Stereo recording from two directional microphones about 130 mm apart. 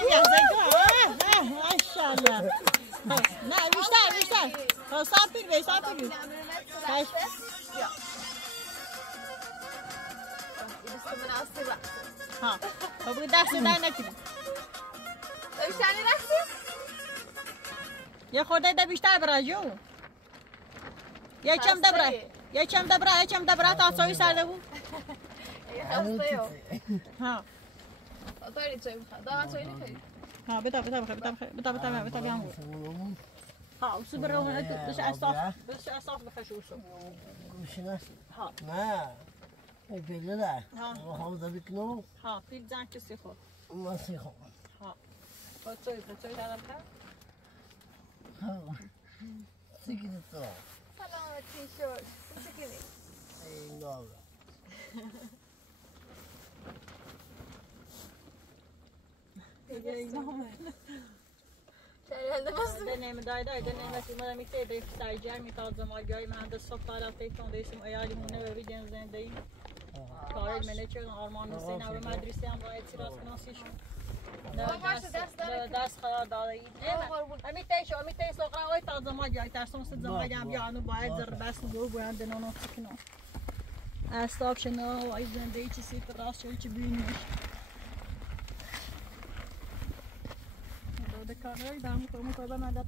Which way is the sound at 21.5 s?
30° right (ahead or behind).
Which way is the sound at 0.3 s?
85° right.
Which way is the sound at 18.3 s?
35° right (ahead or behind).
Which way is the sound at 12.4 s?
35° right (ahead or behind).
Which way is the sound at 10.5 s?
5° left (ahead or behind).